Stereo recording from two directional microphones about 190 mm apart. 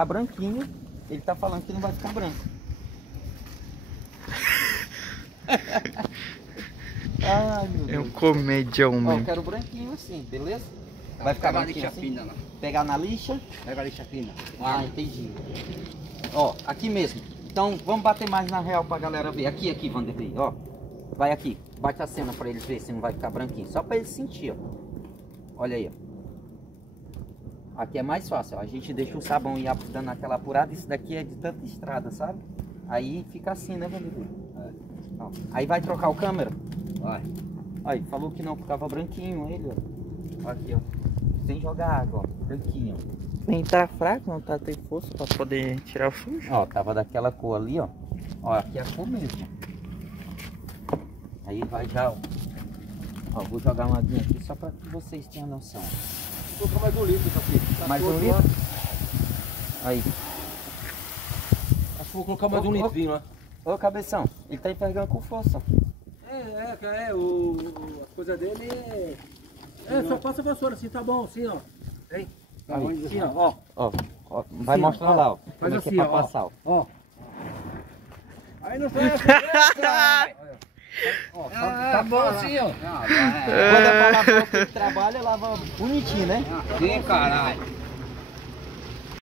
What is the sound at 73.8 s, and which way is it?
Speech, 20° right (ahead or behind).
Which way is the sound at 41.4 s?
5° left (ahead or behind).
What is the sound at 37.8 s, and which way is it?
Speech, 10° right (ahead or behind).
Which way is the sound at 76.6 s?
60° left (ahead or behind).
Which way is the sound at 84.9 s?
30° right (ahead or behind).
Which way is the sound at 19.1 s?
5° left (ahead or behind).